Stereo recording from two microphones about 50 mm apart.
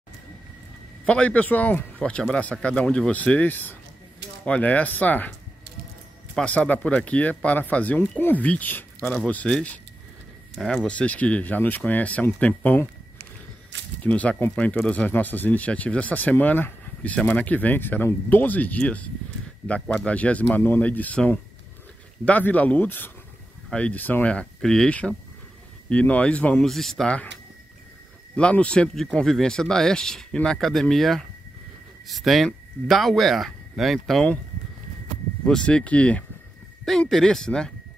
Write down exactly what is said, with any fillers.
Fala aí, pessoal, forte abraço a cada um de vocês. Olha, essa passada por aqui é para fazer um convite para vocês, é, vocês que já nos conhecem há um tempão, que nos acompanham em todas as nossas iniciativas. Essa semana e semana que vem serão doze dias da quadragésima nona edição da Vila Lourdes. A edição é a Creation e nós vamos estar lá no Centro de Convivência da Este e na Academia Stand da U E A, né? Então, você que tem interesse, né,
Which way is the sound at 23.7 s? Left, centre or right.
Left.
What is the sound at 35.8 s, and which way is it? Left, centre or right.
Speech, left.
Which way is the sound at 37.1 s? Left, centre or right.
Centre.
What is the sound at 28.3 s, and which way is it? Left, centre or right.
Speech, left.